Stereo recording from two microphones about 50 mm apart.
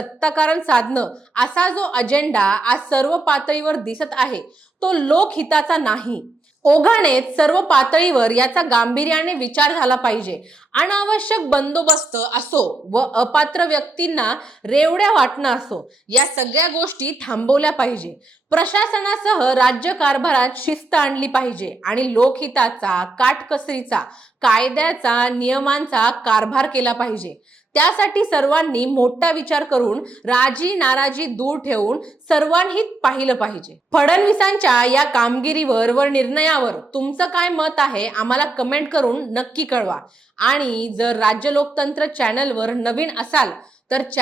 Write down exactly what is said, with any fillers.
सत्ताकारण साधणं असा जो अजेंडा आज सर्व पातळीवर दिसत आहे तो लोकहिताचा नाही। ओघानेच सर्व पातळीवर याचा गांभीर्याने विचार झाला पाहिजे। अनावश्यक बंदोबस्त असो व अपात्र व्यक्तींना रेवड्या वाटणं असो या सगळ्या गोष्टी थांबवल्या पाहिजे। प्रशासनासह राज्य कारभारात शिस्त आणली पाहिजे आणि लोकहिताचा, काटकसरीचा, कायद्याचा, नियमांचा कारभार केला पाहिजे। त्यासाठी सर्वांनी मोठा विचार करून राजी नाराजी दूर ठेवून सर्वांहित पाहिलं पाहिजे। फडणवीसांच्या या कामगिरीवर व निर्णयावर तुमचं काय मत आहे आम्हाला कमेंट करून नक्की कळवा। आणि जर राज्य लोकतंत्र चॅनलवर नवीन असाल तर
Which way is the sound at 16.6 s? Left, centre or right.
Left.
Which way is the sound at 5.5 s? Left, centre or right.
Centre.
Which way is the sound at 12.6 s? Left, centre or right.
Left.